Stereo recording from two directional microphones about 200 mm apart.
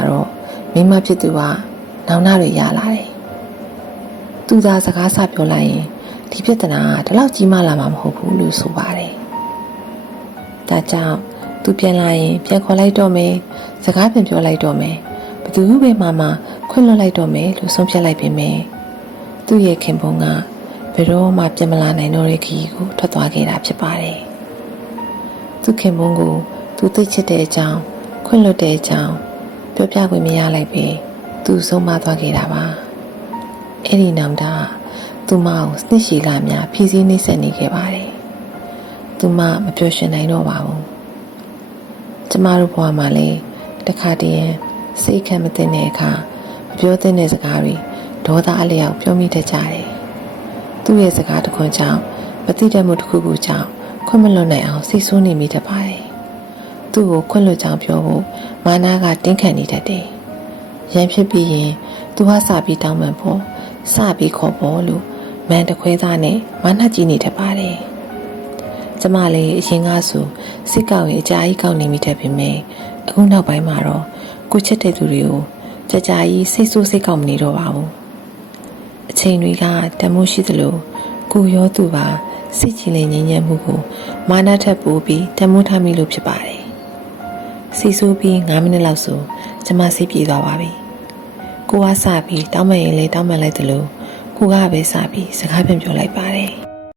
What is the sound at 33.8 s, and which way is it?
Speech, 20° right (ahead or behind).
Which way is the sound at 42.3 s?
20° right (ahead or behind).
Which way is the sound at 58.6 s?
25° right (ahead or behind).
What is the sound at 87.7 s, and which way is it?
A woman's voice, 30° right (ahead or behind).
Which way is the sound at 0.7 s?
20° right (ahead or behind).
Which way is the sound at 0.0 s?
15° right (ahead or behind).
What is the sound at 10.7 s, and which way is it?
A woman's voice, 25° right (ahead or behind).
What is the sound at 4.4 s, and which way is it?
A woman's voice, 20° right (ahead or behind).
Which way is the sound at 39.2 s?
25° right (ahead or behind).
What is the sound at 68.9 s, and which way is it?
Speech, 25° right (ahead or behind).